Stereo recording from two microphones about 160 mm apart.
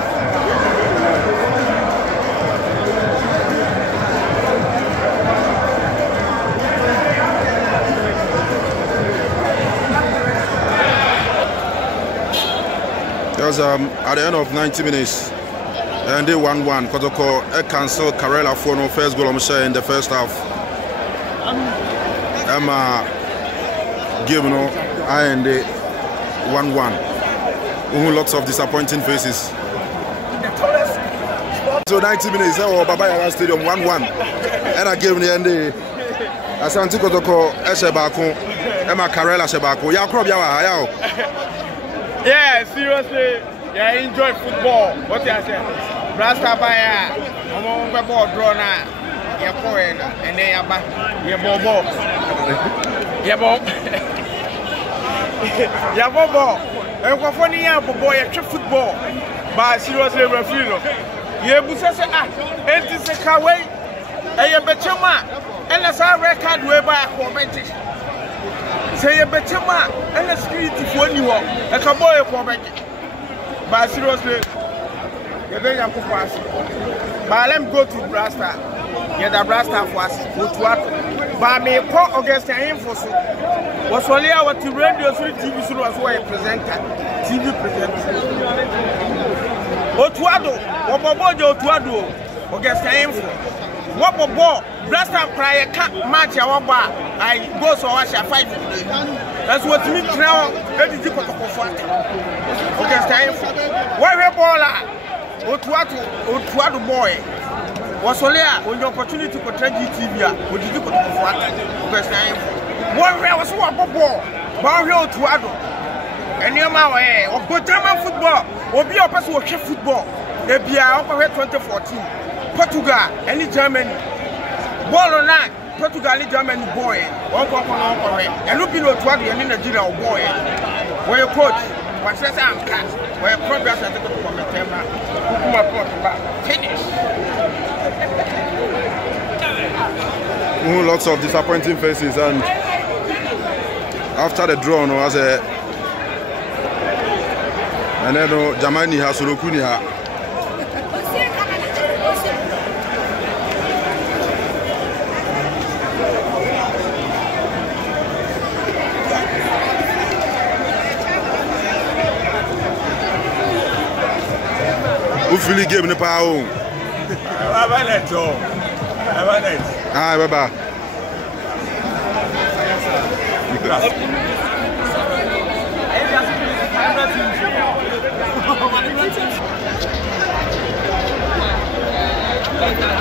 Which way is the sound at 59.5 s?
15° right (ahead or behind).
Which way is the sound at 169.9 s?
Centre (ahead or behind).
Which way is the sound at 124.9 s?
15° right (ahead or behind).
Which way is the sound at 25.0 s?
Centre (ahead or behind).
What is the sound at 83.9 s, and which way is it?
Speech, 10° right (ahead or behind).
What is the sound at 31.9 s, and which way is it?
A man's voice, centre (ahead or behind).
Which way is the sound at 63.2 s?
10° right (ahead or behind).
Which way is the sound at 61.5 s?
Centre (ahead or behind).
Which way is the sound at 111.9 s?
10° right (ahead or behind).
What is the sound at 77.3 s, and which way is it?
A man's voice, 20° right (ahead or behind).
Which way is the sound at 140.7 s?
Centre (ahead or behind).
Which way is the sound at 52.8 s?
5° right (ahead or behind).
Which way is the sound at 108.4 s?
15° right (ahead or behind).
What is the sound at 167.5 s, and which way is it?
Speech, centre (ahead or behind).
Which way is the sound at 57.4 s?
15° right (ahead or behind).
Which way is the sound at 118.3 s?
15° right (ahead or behind).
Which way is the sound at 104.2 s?
10° left (ahead or behind).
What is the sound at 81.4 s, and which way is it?
Speech, 20° right (ahead or behind).